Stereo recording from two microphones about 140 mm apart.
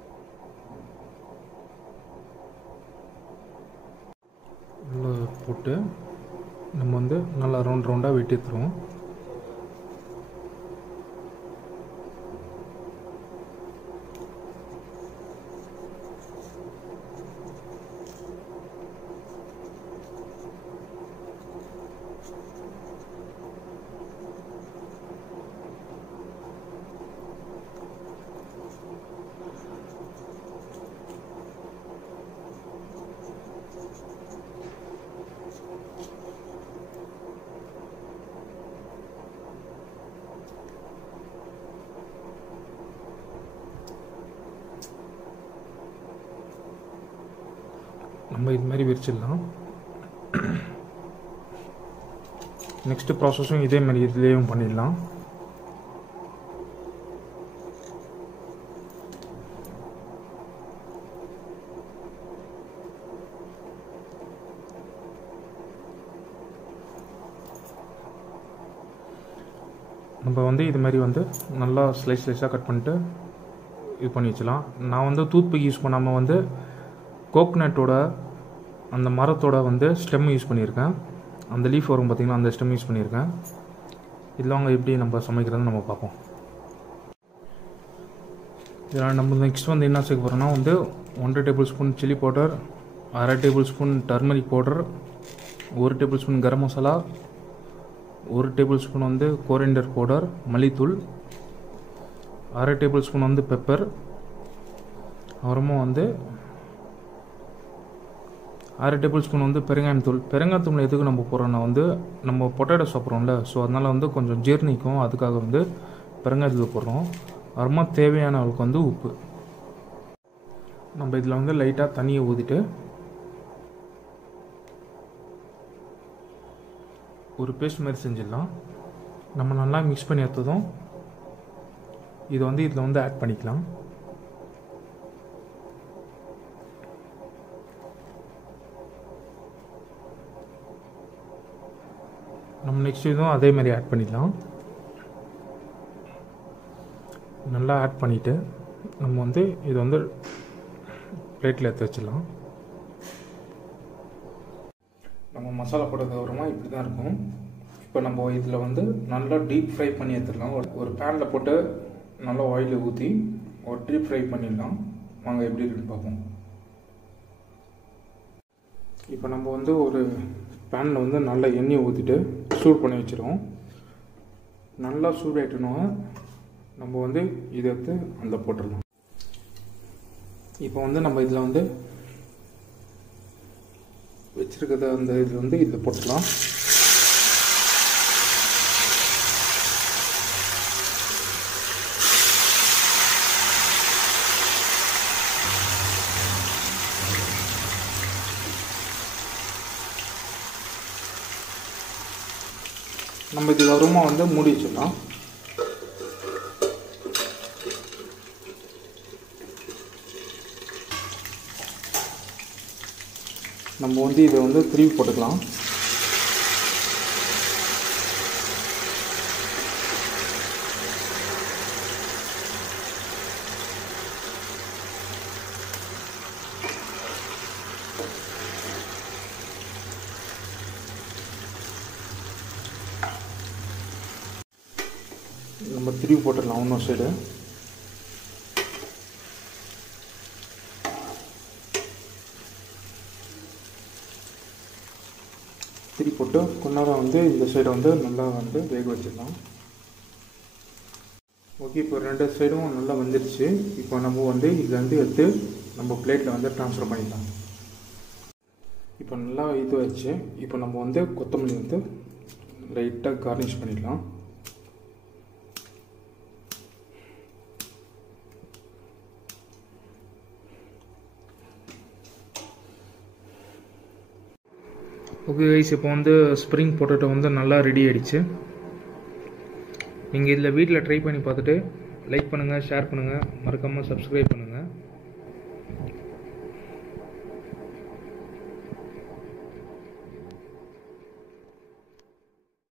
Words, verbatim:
நல்லா போட்டு நம்ம வந்து நல்லா ரவுண்ட் ரவுண்டாக வெட்டி எடுத்துருவோம். நம்ம இது மாதிரி விரிச்சிடலாம். நெக்ஸ்ட் ப்ராசஸும் இதே மாதிரி இதுலேயும் பண்ணிடலாம். நம்ம வந்து இது மாதிரி வந்து நல்லா ஸ்லைஸ் ஸ்லைஸாக கட் பண்ணிட்டு இது பண்ணி வச்சலாம். நான் வந்து டூத் பிக் யூஸ் பண்ணாமல் வந்து கோக்னட்டோட அந்த மரத்தோட வந்து ஸ்டெம் யூஸ் பண்ணியிருக்கேன். அந்த லீஃப் வரும் பார்த்திங்கன்னா, அந்த ஸ்டெம் யூஸ் பண்ணியிருக்கேன். இதில் அவங்க எப்படி நம்ம சமைக்கிறதுன்னு நம்ம பார்ப்போம். இதில் நம்ம நெக்ஸ்ட் வந்து என்ன சேர்க்க போகிறோம்னா வந்து ஒன்றரை டேபிள் ஸ்பூன் சில்லி பவுடர், அரை டேபிள் ஸ்பூன் டர்மரிக் பவுடர், ஒரு டேபிள் ஸ்பூன் கரம் மசாலா, ஒரு டேபிள் ஸ்பூன் வந்து கோரியண்டர் பவுடர் மல்லித்தூள், அரை டேபிள் ஸ்பூன் வந்து பெப்பர், அப்புறமா வந்து அரை டேபிள் ஸ்பூன் வந்து பெருங்காயத்தூள். பெருங்காயத்தூள் எதுக்கு நம்ம போகிறோன்னா வந்து நம்ம பொட்டேட்டோ சாப்பிட்றோம்ல, ஸோ அதனால் வந்து கொஞ்சம் ஜீர்ணிக்கும், அதுக்காக வந்து பெருங்காயத்தூள் போடுறோம். அப்புறமா தேவையான அளவுக்கு வந்து உப்பு. நம்ம இதில் வந்து லைட்டாக தண்ணியை ஊற்றிட்டு ஒரு பேஸ்ட் மாதிரி செஞ்சிடலாம். நம்ம நல்லா மிக்ஸ் பண்ணி எடுத்ததும் இதை வந்து இதில் வந்து ஆட் பண்ணிக்கலாம். நம்ம நெக்ஸ்ட் இதுவும் அதே மாதிரி ஆட் பண்ணிடலாம். நல்லா ஆட் பண்ணிவிட்டு நம்ம வந்து இது வந்து பிளேட்டில் எடுத்து வச்சிடலாம். நம்ம மசாலா போட்டதுக்கு அப்புறமா இப்படி தான் இருக்கும். இப்போ நம்ம இதில் வந்து நல்லா டீப் ஃப்ரை பண்ணி எடுத்துடலாம். ஒரு பேனில் போட்டு நல்லா ஆயிலில் ஊற்றி ஒரு டீப் ஃப்ரை பண்ணிடலாம். வாங்க எப்படி இருக்குன்னு பார்ப்போம். இப்போ நம்ம வந்து ஒரு பேனில் வந்து நல்லா எண்ணெயை ஊற்றிட்டு சூடு பண்ணி வச்சிருவோம். நல்லா சூடாயிட்டோன்னா நம்ம வந்து இதை எடுத்து அந்த போட்டுடலாம். இப்போ வந்து நம்ம இதில் வந்து வச்சிருக்கிறத அந்த இதில் வந்து இதில் போட்டுடலாம். நம்ம இது வருமா வந்து மூடி வச்சிடலாம். நம்ம வந்து இதை வந்து திருப்பி போட்டுக்கலாம். நம்ம திருப்பி போட்டுடலாம் இன்னொரு சைடு. திருப்பி போட்டு கொஞ்ச நேரம் வந்து இந்த சைடை வந்து நல்லா வந்து வேக வச்சிடலாம். ஓகே, இப்போ ரெண்டு சைடும் நல்லா வந்துடுச்சு. இப்போ நம்ம வந்து இதில் வந்து எடுத்து நம்ம பிளேட்டில் வந்து ட்ரான்ஸ்ஃபர் பண்ணிடலாம். இப்போ நல்லா இது வச்சு இப்போ நம்ம வந்து கொத்தமல்லி வந்து லைட்டாக கார்னிஷ் பண்ணிடலாம். ஓகே கைஸ், இப்போ வந்து ஸ்ப்ரிங் பொட்டேட்டோ வந்து நல்லா ரெடி ஆகிடுச்சு. நீங்கள் இதில் வீட்டில் ட்ரை பண்ணி பார்த்துட்டு லைக் பண்ணுங்கள், ஷேர் பண்ணுங்கள், மறக்காமல் சப்ஸ்கிரைப் பண்ணுங்கள்.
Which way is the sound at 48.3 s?
5° left (ahead or behind).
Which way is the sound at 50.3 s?
5° left (ahead or behind).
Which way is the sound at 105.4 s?
Centre (ahead or behind).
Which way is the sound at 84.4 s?
10° left (ahead or behind).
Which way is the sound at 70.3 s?
5° left (ahead or behind).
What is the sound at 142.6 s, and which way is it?
Speech, centre (ahead or behind).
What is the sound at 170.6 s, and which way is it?
A man's voice, 10° right (ahead or behind).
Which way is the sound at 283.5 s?
20° left (ahead or behind).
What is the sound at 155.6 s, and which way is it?
Speech, 5° left (ahead or behind).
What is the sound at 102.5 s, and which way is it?
A man's voice, 5° right (ahead or behind).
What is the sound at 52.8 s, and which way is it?
Speech, 5° left (ahead or behind).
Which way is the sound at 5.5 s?
5° left (ahead or behind).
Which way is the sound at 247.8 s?
5° left (ahead or behind).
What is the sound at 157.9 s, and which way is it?
A man's voice, centre (ahead or behind).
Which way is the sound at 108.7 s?
Centre (ahead or behind).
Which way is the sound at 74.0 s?
5° left (ahead or behind).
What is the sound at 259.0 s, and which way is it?
Speech, 10° left (ahead or behind).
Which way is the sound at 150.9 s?
5° left (ahead or behind).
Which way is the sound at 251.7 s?
10° left (ahead or behind).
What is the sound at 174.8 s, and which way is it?
A man's voice, 10° left (ahead or behind).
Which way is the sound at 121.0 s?
Centre (ahead or behind).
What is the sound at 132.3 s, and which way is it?
A man's voice, 10° right (ahead or behind).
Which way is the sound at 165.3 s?
5° left (ahead or behind).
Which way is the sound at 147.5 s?
10° left (ahead or behind).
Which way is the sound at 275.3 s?
25° right (ahead or behind).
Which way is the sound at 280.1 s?
5° right (ahead or behind).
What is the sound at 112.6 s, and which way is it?
A man's voice, 5° right (ahead or behind).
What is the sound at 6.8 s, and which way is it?
Speech, 5° left (ahead or behind).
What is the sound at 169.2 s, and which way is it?
A man's voice, 5° left (ahead or behind).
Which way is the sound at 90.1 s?
Centre (ahead or behind).